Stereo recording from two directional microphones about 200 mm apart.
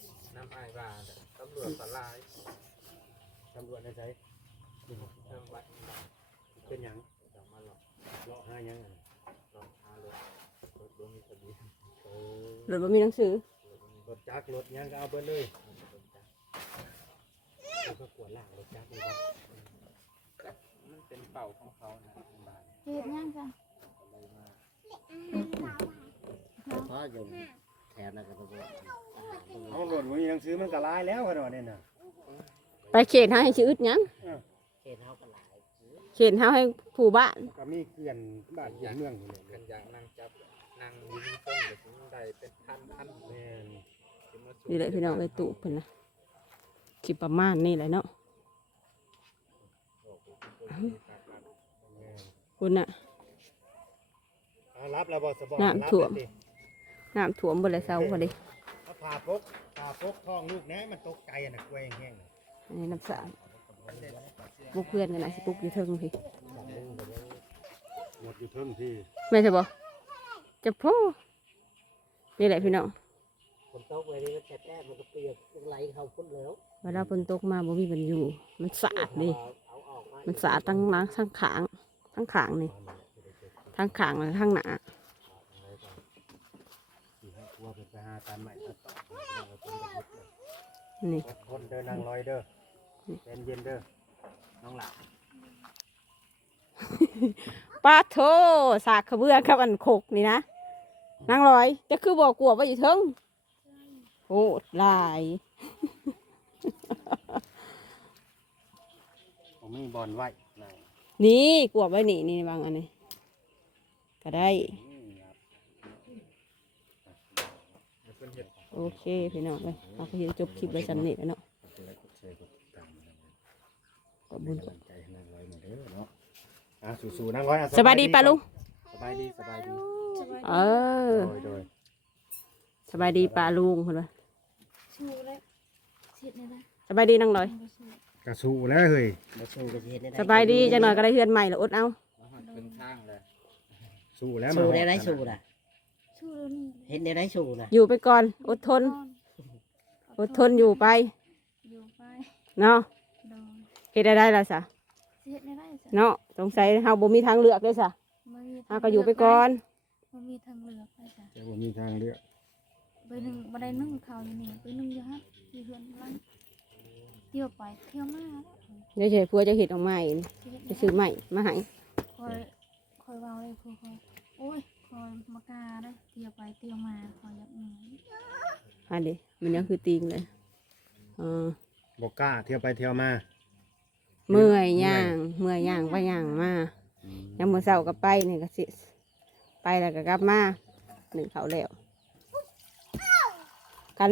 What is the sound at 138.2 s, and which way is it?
Speech, 60° left (ahead or behind).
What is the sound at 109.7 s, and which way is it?
Speech, 10° left (ahead or behind).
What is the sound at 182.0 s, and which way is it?
Speech, 60° left (ahead or behind).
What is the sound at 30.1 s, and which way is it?
Speech, 60° right (ahead or behind).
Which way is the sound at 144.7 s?
40° left (ahead or behind).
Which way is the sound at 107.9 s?
20° left (ahead or behind).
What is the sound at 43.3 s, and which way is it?
Music, 50° right (ahead or behind).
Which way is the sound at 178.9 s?
10° right (ahead or behind).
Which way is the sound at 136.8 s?
15° left (ahead or behind).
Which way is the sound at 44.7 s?
10° left (ahead or behind).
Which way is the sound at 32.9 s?
5° left (ahead or behind).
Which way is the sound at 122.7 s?
55° left (ahead or behind).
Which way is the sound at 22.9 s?
5° left (ahead or behind).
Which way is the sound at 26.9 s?
60° right (ahead or behind).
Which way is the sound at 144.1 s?
60° left (ahead or behind).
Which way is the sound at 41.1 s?
5° right (ahead or behind).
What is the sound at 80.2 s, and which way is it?
Speech, 20° right (ahead or behind).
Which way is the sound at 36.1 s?
20° right (ahead or behind).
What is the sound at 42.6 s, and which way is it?
Speech, 45° right (ahead or behind).